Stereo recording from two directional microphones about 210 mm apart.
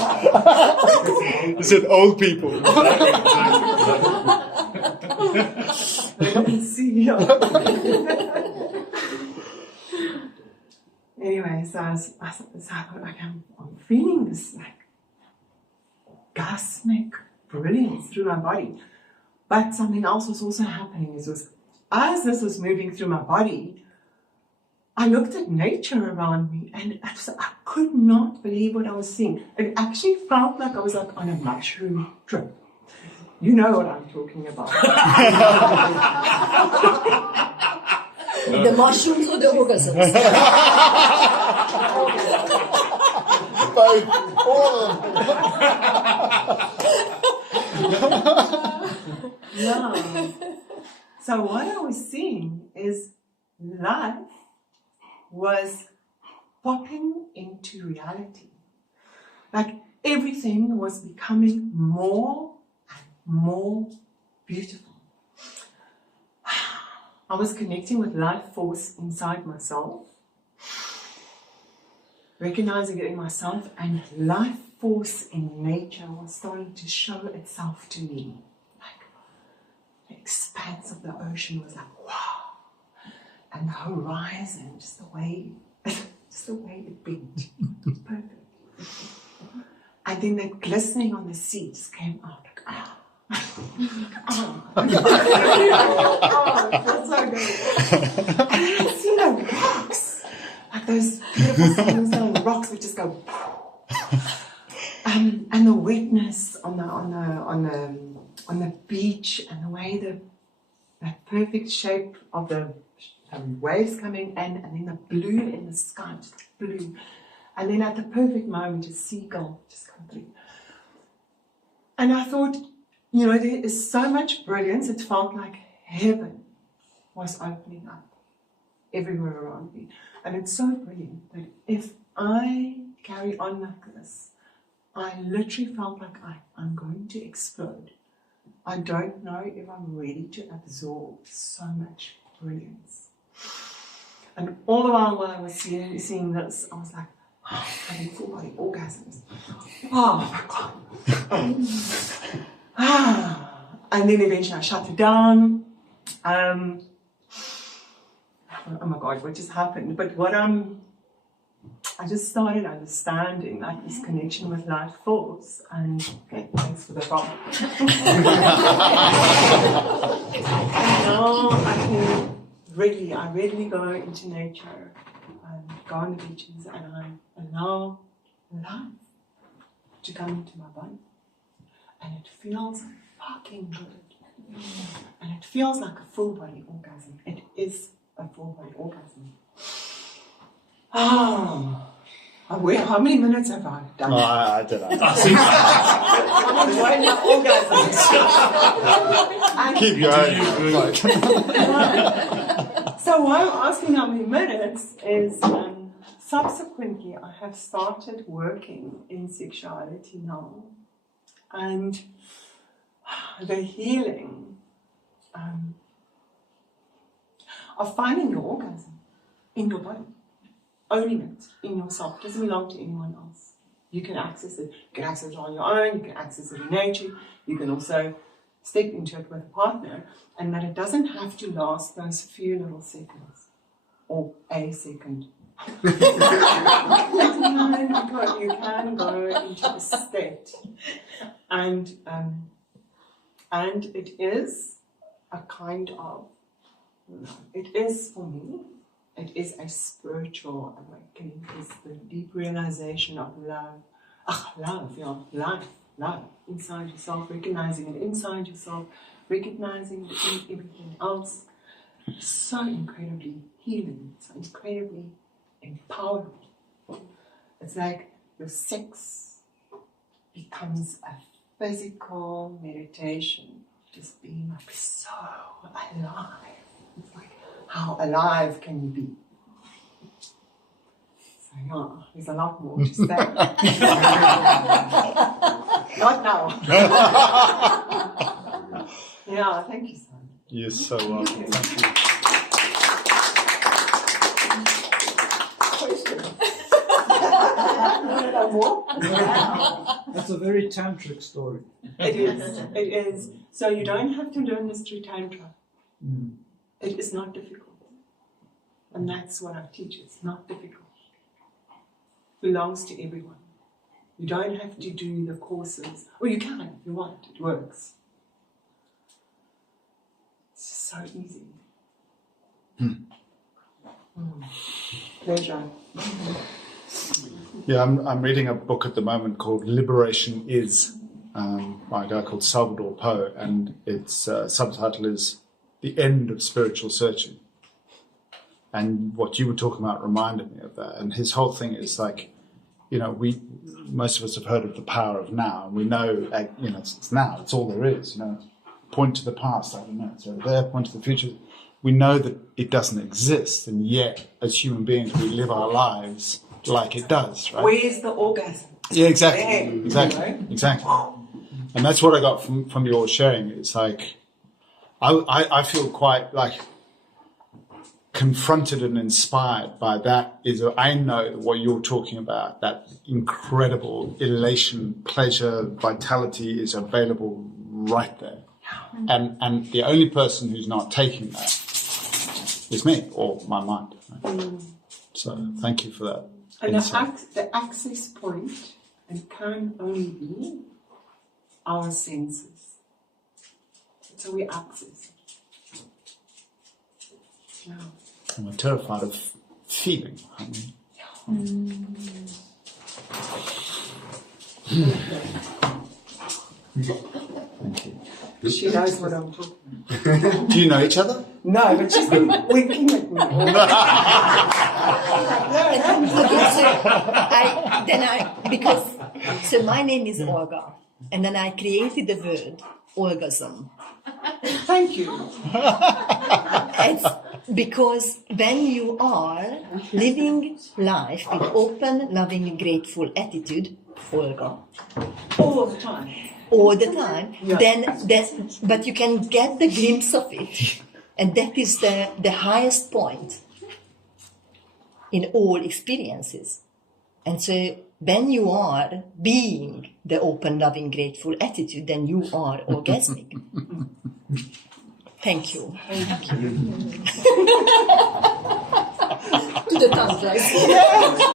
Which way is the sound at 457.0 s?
40° right (ahead or behind).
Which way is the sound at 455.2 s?
45° right (ahead or behind).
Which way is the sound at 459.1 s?
5° right (ahead or behind).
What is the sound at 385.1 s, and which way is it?
Speech, 5° right (ahead or behind).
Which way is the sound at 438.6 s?
40° right (ahead or behind).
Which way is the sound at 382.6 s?
5° right (ahead or behind).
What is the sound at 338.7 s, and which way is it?
Speech, 5° right (ahead or behind).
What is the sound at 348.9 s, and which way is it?
A man's voice, centre (ahead or behind).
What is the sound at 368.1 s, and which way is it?
Speech, 5° right (ahead or behind).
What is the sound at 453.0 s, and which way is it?
Speech, centre (ahead or behind).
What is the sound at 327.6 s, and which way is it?
Speech, 5° right (ahead or behind).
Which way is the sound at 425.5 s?
5° right (ahead or behind).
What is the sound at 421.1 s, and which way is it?
A woman's voice, 45° right (ahead or behind).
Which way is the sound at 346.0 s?
5° right (ahead or behind).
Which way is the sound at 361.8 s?
5° right (ahead or behind).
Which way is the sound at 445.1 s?
40° right (ahead or behind).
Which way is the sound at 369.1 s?
5° right (ahead or behind).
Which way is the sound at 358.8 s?
5° right (ahead or behind).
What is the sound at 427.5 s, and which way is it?
A woman's voice, 40° right (ahead or behind).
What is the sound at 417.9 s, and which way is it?
A woman's voice, 45° right (ahead or behind).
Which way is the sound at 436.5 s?
45° right (ahead or behind).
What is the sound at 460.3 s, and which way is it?
Speech, 45° right (ahead or behind).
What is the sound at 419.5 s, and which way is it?
A woman's voice, 40° right (ahead or behind).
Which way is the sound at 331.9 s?
5° right (ahead or behind).